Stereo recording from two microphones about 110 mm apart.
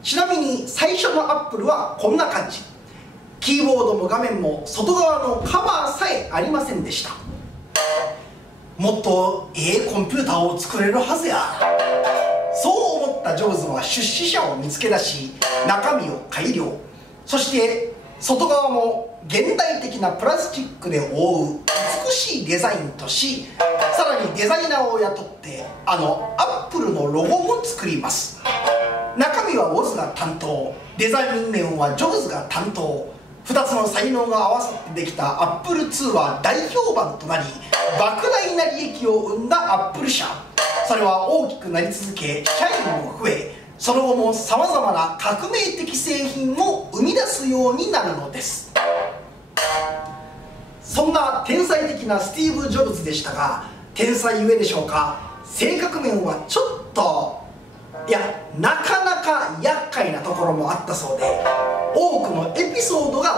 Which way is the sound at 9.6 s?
Centre (ahead or behind).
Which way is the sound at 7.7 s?
45° right (ahead or behind).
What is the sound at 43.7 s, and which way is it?
A woman's voice, centre (ahead or behind).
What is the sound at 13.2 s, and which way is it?
A woman's voice, centre (ahead or behind).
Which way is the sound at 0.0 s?
Centre (ahead or behind).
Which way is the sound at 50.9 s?
Centre (ahead or behind).